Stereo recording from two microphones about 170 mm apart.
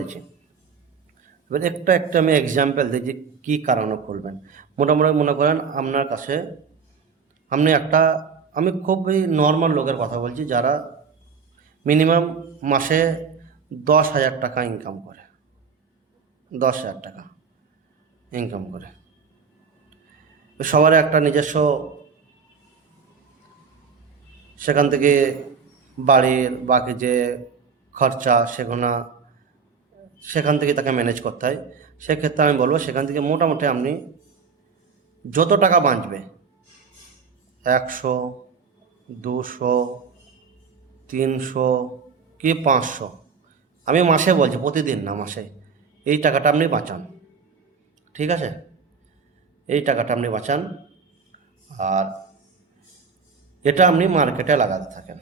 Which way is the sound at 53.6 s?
45° right (ahead or behind).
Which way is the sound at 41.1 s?
50° right (ahead or behind).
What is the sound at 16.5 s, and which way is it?
A man's voice, 55° right (ahead or behind).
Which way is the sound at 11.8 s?
50° right (ahead or behind).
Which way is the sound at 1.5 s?
50° right (ahead or behind).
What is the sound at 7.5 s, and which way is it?
A man's voice, 50° right (ahead or behind).